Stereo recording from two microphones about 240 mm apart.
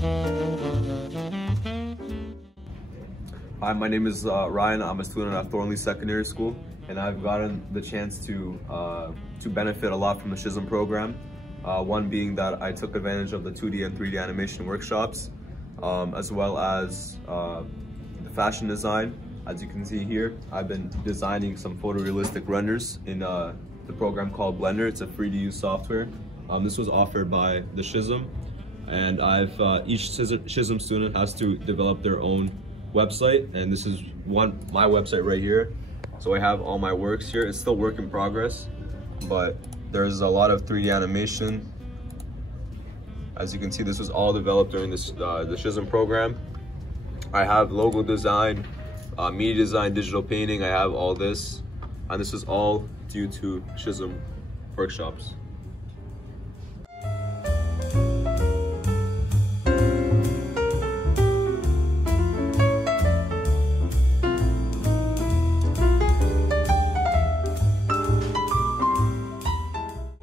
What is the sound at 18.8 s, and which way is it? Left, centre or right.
Speech, centre.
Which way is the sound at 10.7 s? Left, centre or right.
Centre.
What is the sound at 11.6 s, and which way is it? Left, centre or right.
Speech, centre.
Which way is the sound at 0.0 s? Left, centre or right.
Centre.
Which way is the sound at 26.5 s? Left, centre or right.
Right.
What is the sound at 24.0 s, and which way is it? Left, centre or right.
Speech, centre.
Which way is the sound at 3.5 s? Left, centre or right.
Centre.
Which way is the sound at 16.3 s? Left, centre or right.
Centre.